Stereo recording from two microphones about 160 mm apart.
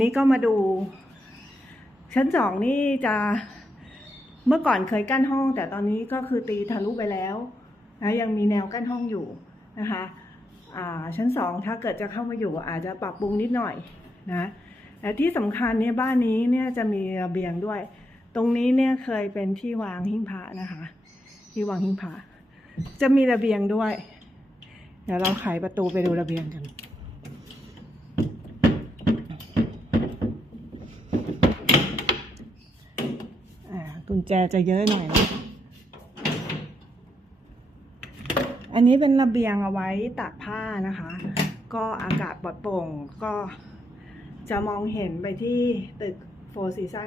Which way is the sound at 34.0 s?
45° right (ahead or behind).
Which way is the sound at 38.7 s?
30° right (ahead or behind).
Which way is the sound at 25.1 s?
10° right (ahead or behind).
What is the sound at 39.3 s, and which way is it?
A woman's voice, 10° right (ahead or behind).